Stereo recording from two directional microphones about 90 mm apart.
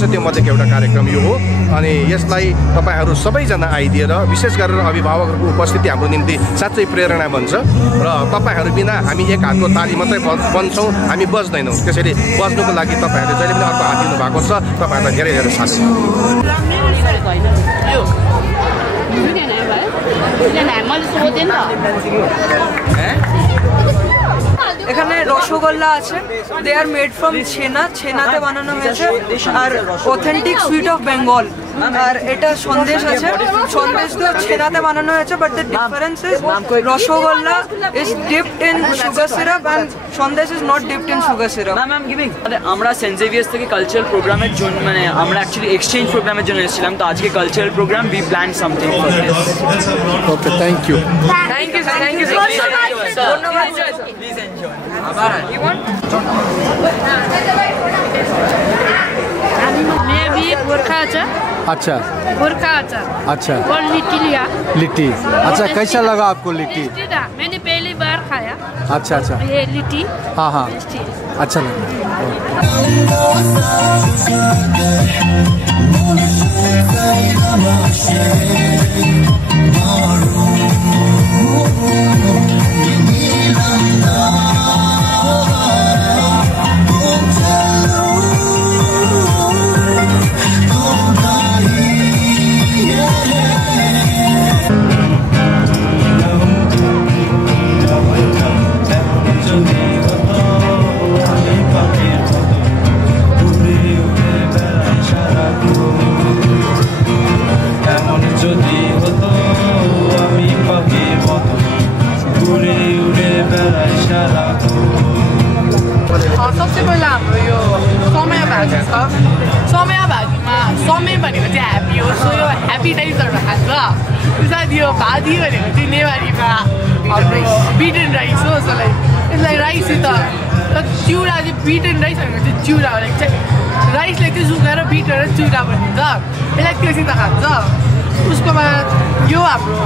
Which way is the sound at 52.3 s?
Centre (ahead or behind).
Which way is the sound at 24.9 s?
Centre (ahead or behind).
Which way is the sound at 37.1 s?
Centre (ahead or behind).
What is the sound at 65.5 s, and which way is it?
Speech, 5° right (ahead or behind).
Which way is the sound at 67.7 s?
Centre (ahead or behind).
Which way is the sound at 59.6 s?
5° right (ahead or behind).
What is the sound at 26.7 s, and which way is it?
Speech, centre (ahead or behind).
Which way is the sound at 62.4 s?
Centre (ahead or behind).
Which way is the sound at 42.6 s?
Centre (ahead or behind).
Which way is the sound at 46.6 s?
Centre (ahead or behind).